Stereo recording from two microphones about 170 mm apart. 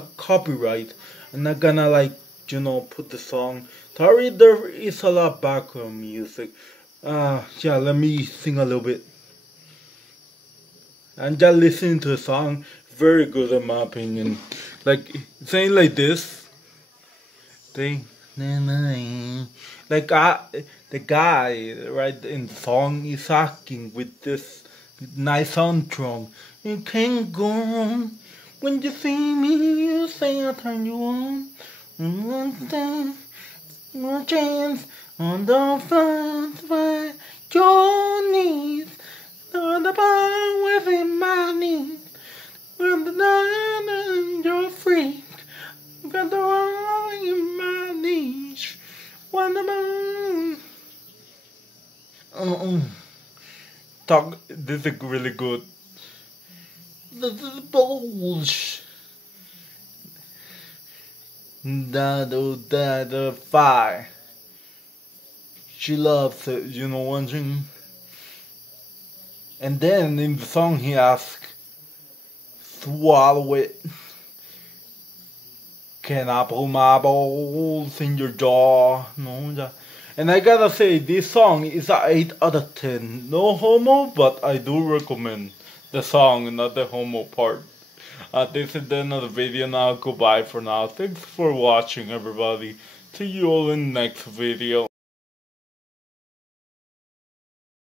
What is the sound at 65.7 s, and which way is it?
Mantra, centre (ahead or behind).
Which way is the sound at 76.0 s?
Centre (ahead or behind).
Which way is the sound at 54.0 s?
Centre (ahead or behind).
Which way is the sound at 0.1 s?
Centre (ahead or behind).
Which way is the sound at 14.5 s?
15° right (ahead or behind).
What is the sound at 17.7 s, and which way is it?
Speech, 5° left (ahead or behind).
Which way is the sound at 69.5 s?
Centre (ahead or behind).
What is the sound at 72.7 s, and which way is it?
Speech, centre (ahead or behind).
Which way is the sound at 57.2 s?
5° right (ahead or behind).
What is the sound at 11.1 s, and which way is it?
Speech, 5° left (ahead or behind).